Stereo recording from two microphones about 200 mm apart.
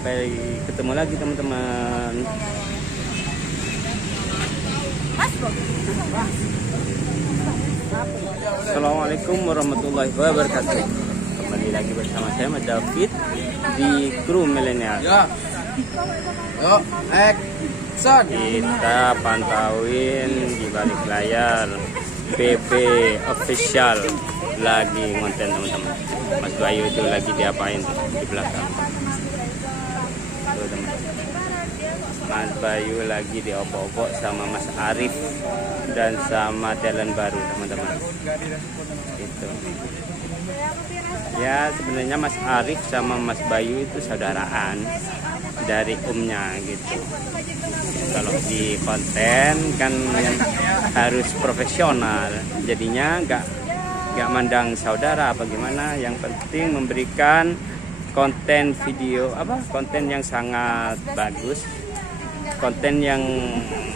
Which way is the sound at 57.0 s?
Centre (ahead or behind).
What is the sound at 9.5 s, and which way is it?
Speech, 5° left (ahead or behind).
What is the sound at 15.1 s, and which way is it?
Speech, 60° left (ahead or behind).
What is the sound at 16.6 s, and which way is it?
Speech, 60° left (ahead or behind).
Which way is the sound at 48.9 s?
Centre (ahead or behind).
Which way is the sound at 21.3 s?
5° left (ahead or behind).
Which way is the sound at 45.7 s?
Centre (ahead or behind).